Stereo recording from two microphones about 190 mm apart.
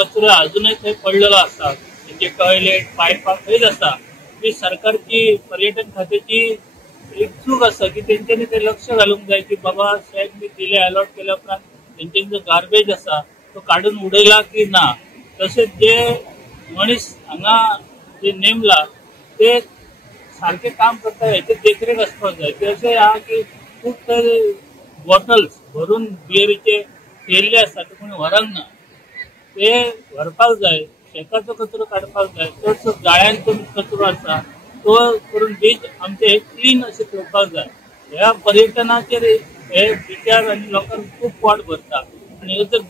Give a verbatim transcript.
कचरो अजूनही थंय पडलेलो आसा, म्हणजे टॉयलेट पायपां थंयच आसा। ही सरकारची पर्यटन खात्याची एक चूक आसा की तेंच्यांनी ते लक्ष घालूंक जाय की बाबा शेत बी दिले अलॉट केल्या उपरांत तेंच्यांनी जो गार्बेज आसा तो काढून उडयला की ना। तसेच जे मनीस हांगा जे नेमला ते सारखे काम करता हेचे देखरेख आसपाक जाय। ते अशें आहा की खूब तरी बॉटल्स भरून बियरीचे ठेयल्ले आसा ते कोणी व्हरंक ना, ते व्हरपाक जाय। शेताचो कचरो काडपाक जाय, चडसो जाळ्यांचो कचरो आसा तो करून बीच आमचे हे क्लीन अशें ठेवपाक जाय। ह्या पर्यटनाचेर हे बिचार आनी लोकांक खूब वाट भरता आनी ह्यो जर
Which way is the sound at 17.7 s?
40° left (ahead or behind).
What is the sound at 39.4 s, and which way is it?
Speech, 50° left (ahead or behind).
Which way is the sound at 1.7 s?
45° left (ahead or behind).